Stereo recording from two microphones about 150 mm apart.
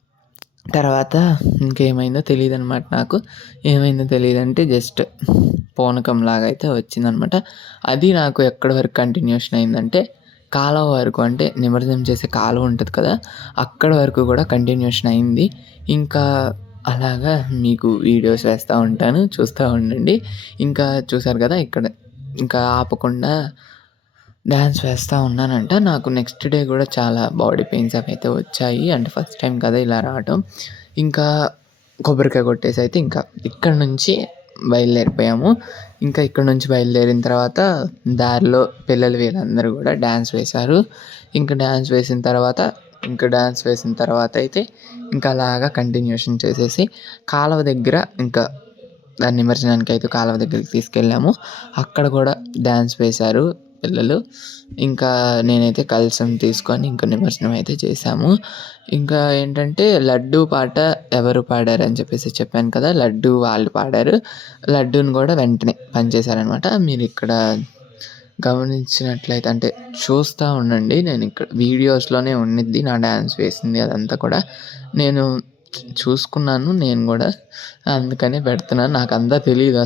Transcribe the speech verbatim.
తర్వాత ఇంకేమైందో తెలీదనమాట నాకు. ఏమైందో తెలీదంటే జస్ట్ పూనకంలాగా అయితే వచ్చిందనమాట. అది నాకు ఎక్కడి వరకు కంటిన్యూషన్ అయిందంటే కాలువ వరకు, అంటే నిమజ్జనం చేసే కాలువ ఉంటుంది కదా, అక్కడి వరకు కూడా కంటిన్యూషన్ అయింది. ఇంకా అలాగా మీకు వీడియోస్ వేస్తూ ఉంటాను, చూస్తూ ఉండండి. ఇంకా చూసారు కదా ఇక్కడ ఇంకా ఆపకుండా డ్యాన్స్ వేస్తూ ఉన్నానంట. నాకు నెక్స్ట్ డే కూడా చాలా బాడీ పెయిన్స్ అవి అయితే వచ్చాయి, అంటే ఫస్ట్ టైం కదా ఇలా రావటం. ఇంకా కొబ్బరికాయ కొట్టేసి అయితే ఇంకా ఇక్కడ నుంచి బయలుదేరిపోయాము. ఇంకా ఇక్కడ నుంచి బయలుదేరిన తర్వాత దారిలో పిల్లలు వీళ్ళందరూ కూడా డ్యాన్స్ వేశారు. ఇంకా డ్యాన్స్ వేసిన తర్వాత ఇంకా డ్యాన్స్ వేసిన తర్వాత అయితే ఇంకా అలాగా కంటిన్యూషన్ చేసేసి కాలువ దగ్గర ఇంకా దాని నిమజ్జనానికి అయితే కాలువ దగ్గరికి తీసుకెళ్ళాము. అక్కడ కూడా డ్యాన్స్ వేశారు పిల్లలు. ఇంకా నేనైతే కలశం తీసుకొని ఇంకా నిమజ్జనం అయితే చేశాము. ఇంకా ఏంటంటే లడ్డూ పాట ఎవరు పాడారు అని చెప్పేసి చెప్పాను కదా, లడ్డూ వాళ్ళు పాడారు. లడ్డూని కూడా వెంటనే పనిచేశారనమాట. మీరు ఇక్కడ గమనించినట్లయితే, అంటే చూస్తూ ఉండండి, నేను ఇక్కడ వీడియోస్లోనే ఉండిద్ది నా డ్యాన్స్ వేసింది అదంతా కూడా నేను చూసుకున్నాను, నేను కూడా అందుకనే పెడుతున్నాను. నాకు అంతా తెలియదు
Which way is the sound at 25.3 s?
35° left (ahead or behind).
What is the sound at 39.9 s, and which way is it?
Speech, 30° left (ahead or behind).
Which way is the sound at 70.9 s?
20° left (ahead or behind).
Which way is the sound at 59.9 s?
30° left (ahead or behind).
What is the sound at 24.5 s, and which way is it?
Speech, 45° left (ahead or behind).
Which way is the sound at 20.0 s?
30° left (ahead or behind).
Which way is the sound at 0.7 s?
50° left (ahead or behind).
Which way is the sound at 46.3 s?
30° left (ahead or behind).